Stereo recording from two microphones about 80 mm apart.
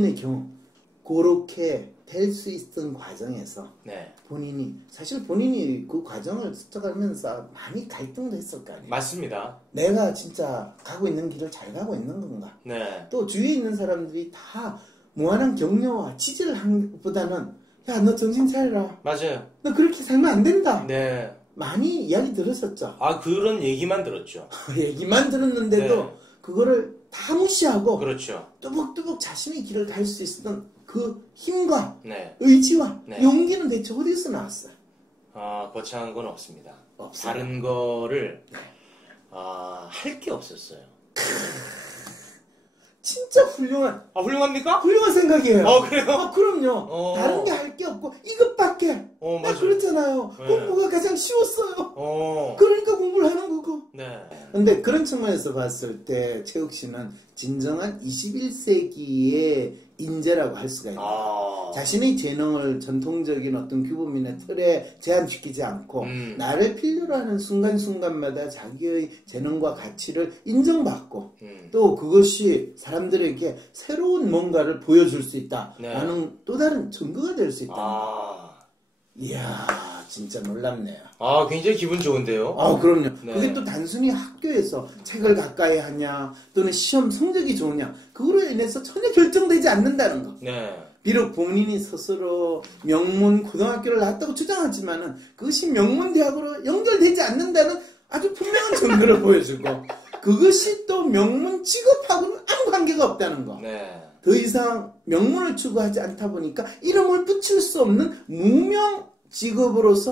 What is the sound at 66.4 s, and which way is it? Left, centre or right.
Speech, right.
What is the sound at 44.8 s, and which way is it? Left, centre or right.
Speech, right.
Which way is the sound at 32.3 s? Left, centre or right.
Right.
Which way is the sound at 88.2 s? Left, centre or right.
Right.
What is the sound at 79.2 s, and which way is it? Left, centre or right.
Speech, right.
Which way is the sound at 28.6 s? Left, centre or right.
Right.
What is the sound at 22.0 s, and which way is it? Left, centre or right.
Speech, right.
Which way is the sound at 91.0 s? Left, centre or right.
Right.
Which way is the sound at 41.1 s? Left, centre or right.
Right.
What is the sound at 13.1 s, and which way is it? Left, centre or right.
Speech, right.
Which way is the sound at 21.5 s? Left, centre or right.
Right.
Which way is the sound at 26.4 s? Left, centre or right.
Right.